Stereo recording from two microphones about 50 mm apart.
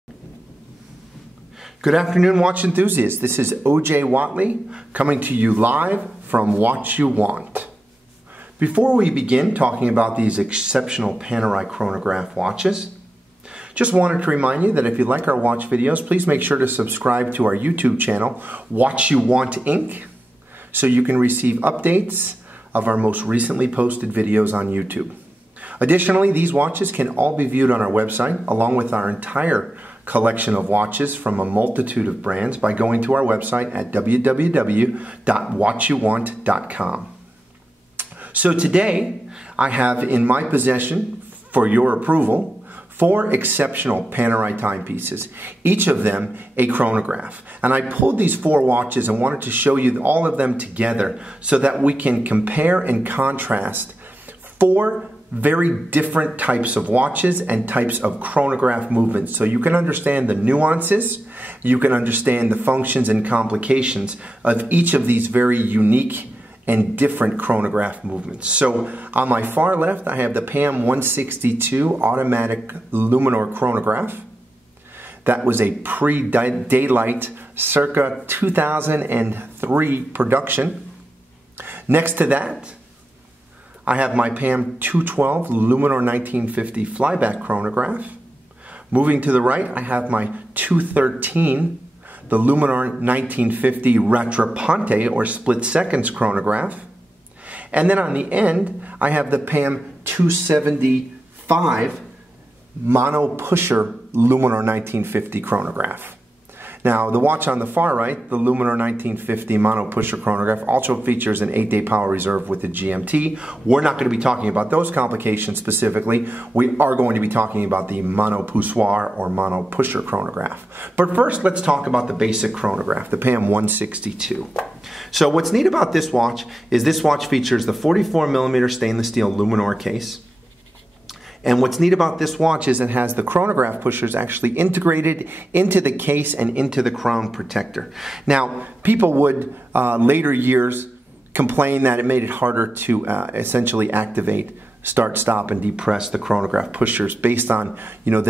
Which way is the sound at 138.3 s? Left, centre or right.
Centre.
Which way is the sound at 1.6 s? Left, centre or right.
Centre.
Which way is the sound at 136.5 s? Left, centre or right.
Centre.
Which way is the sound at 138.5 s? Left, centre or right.
Right.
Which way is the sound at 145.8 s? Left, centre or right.
Centre.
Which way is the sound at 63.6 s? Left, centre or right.
Right.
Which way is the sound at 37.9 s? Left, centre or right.
Right.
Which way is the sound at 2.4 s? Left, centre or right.
Right.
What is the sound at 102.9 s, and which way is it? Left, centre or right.
A man's voice, right.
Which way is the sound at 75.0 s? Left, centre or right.
Right.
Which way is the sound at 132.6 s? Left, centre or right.
Right.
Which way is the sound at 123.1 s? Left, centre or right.
Right.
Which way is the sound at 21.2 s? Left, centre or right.
Right.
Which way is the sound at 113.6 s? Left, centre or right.
Centre.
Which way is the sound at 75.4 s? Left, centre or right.
Right.